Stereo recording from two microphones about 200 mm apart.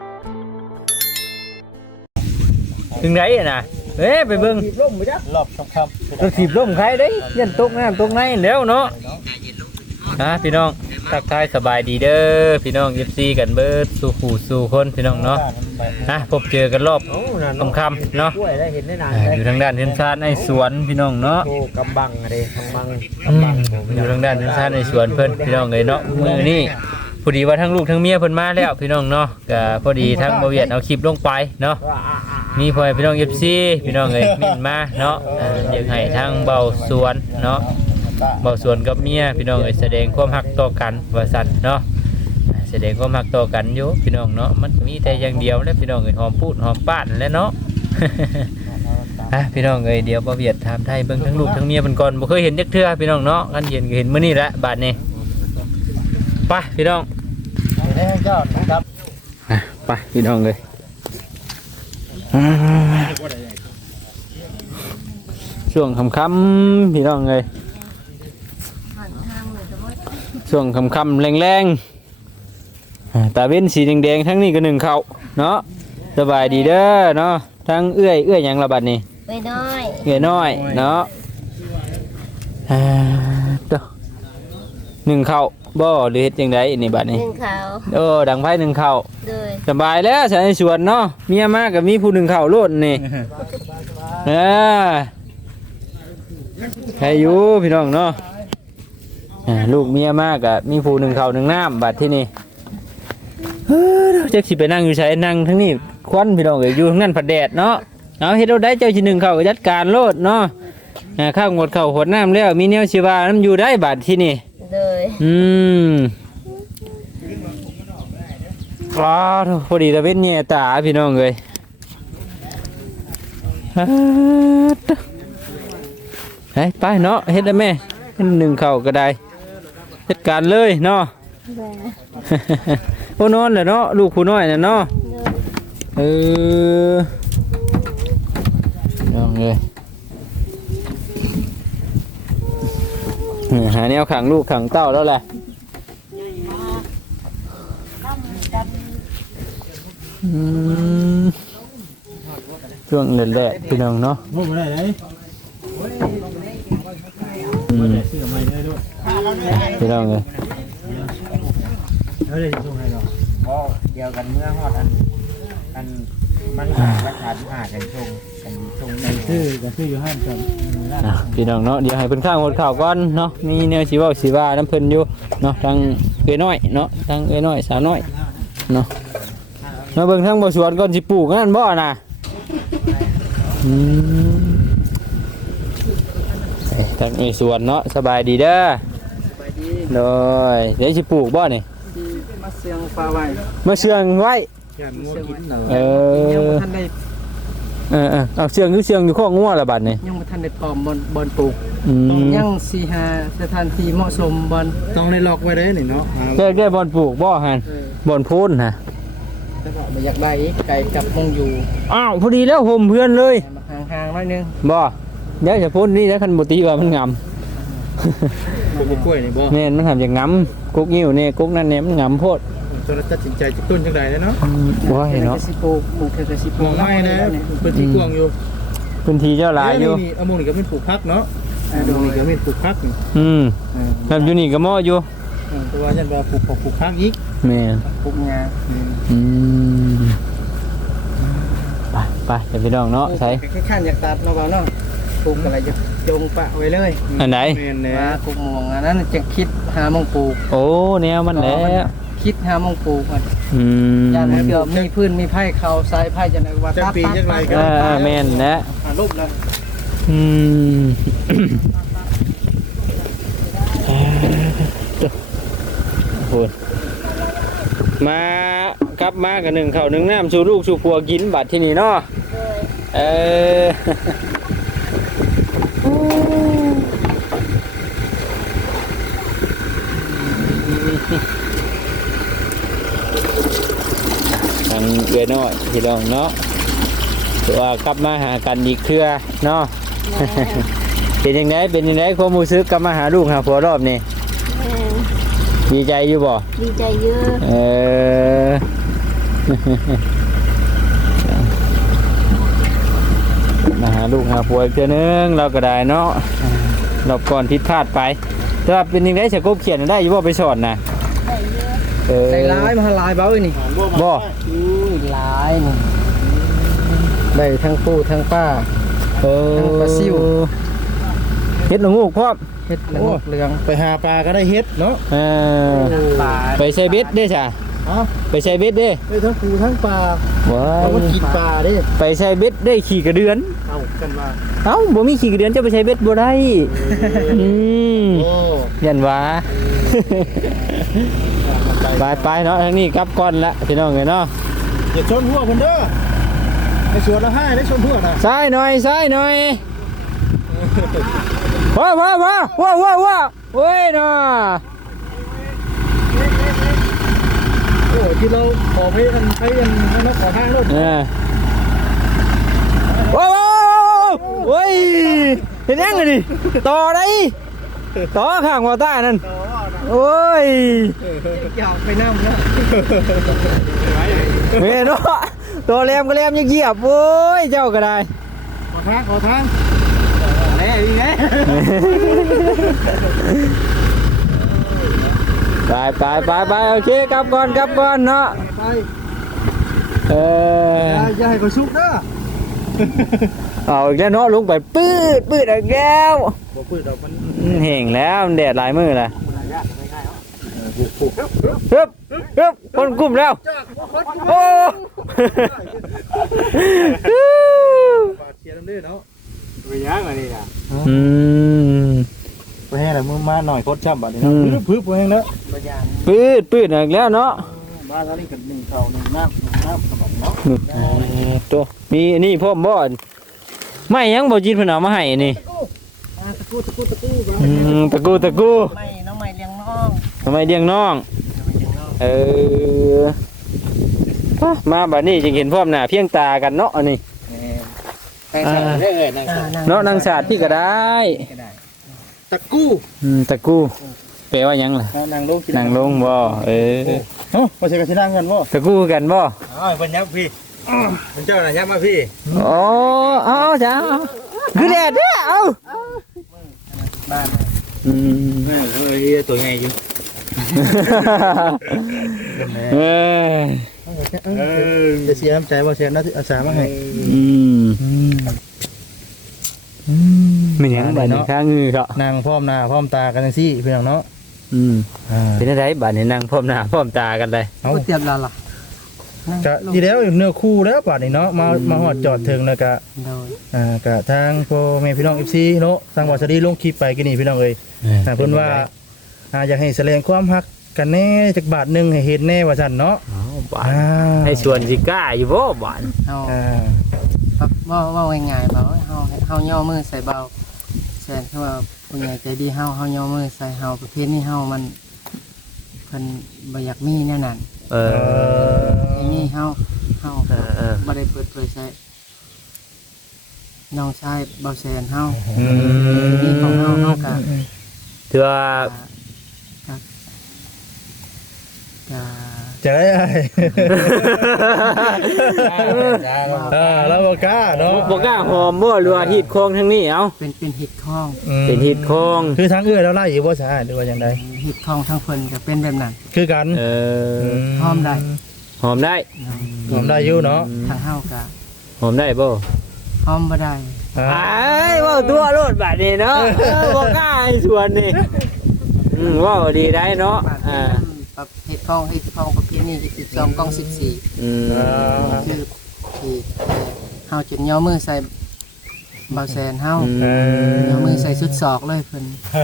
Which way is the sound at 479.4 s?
55° left (ahead or behind).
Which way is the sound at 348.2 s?
15° right (ahead or behind).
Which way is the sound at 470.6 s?
15° right (ahead or behind).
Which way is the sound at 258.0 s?
Centre (ahead or behind).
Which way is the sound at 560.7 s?
15° left (ahead or behind).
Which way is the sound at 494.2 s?
15° right (ahead or behind).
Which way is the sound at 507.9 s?
50° left (ahead or behind).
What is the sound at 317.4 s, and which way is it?
Speech, 10° right (ahead or behind).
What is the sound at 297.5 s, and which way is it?
Speech, 20° right (ahead or behind).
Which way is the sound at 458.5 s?
55° left (ahead or behind).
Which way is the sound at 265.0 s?
40° right (ahead or behind).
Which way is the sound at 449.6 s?
30° left (ahead or behind).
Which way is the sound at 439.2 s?
10° left (ahead or behind).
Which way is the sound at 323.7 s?
45° right (ahead or behind).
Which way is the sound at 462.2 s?
55° left (ahead or behind).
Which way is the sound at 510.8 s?
15° left (ahead or behind).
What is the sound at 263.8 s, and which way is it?
Vehicle, 30° right (ahead or behind).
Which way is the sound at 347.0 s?
60° left (ahead or behind).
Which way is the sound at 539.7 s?
50° left (ahead or behind).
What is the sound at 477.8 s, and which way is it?
Speech, 15° left (ahead or behind).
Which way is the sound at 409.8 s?
5° right (ahead or behind).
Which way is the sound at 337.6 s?
30° right (ahead or behind).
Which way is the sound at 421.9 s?
35° right (ahead or behind).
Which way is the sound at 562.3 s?
35° left (ahead or behind).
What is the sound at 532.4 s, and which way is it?
Speech, 50° left (ahead or behind).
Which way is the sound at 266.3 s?
45° right (ahead or behind).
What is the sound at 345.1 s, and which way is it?
Speech, 35° left (ahead or behind).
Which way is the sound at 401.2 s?
10° left (ahead or behind).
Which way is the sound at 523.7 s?
10° right (ahead or behind).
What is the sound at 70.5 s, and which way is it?
Speech, centre (ahead or behind).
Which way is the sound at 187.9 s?
15° right (ahead or behind).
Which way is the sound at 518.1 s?
10° right (ahead or behind).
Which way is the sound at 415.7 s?
Centre (ahead or behind).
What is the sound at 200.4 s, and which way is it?
Speech, centre (ahead or behind).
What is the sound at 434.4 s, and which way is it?
Speech, 15° right (ahead or behind).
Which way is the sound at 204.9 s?
60° left (ahead or behind).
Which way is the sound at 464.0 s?
55° left (ahead or behind).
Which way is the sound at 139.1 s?
20° right (ahead or behind).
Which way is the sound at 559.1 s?
15° left (ahead or behind).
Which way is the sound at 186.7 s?
20° right (ahead or behind).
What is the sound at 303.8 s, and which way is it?
Speech, 20° right (ahead or behind).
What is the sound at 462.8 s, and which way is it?
Speech, 25° right (ahead or behind).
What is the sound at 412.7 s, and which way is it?
Speech, 20° left (ahead or behind).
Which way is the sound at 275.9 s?
25° right (ahead or behind).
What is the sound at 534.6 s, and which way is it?
Speech, 15° left (ahead or behind).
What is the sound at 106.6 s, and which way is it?
Speech, 10° right (ahead or behind).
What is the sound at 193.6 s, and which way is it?
Speech, 20° right (ahead or behind).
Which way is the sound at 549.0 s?
15° right (ahead or behind).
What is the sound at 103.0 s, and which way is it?
Speech, 15° right (ahead or behind).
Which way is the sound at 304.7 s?
10° right (ahead or behind).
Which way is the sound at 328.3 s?
25° right (ahead or behind).